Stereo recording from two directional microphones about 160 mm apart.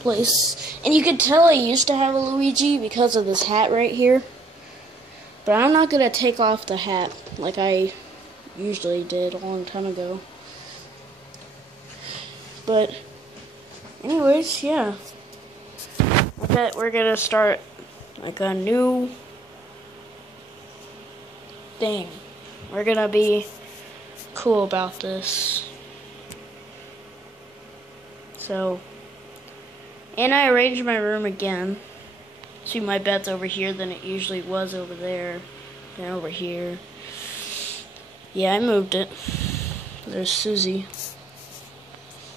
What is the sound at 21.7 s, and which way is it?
A woman's voice, 25° left (ahead or behind).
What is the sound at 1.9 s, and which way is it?
Speech, 45° right (ahead or behind).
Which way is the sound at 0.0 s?
10° right (ahead or behind).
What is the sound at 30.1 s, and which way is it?
A woman's voice, 15° left (ahead or behind).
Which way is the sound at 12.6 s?
30° right (ahead or behind).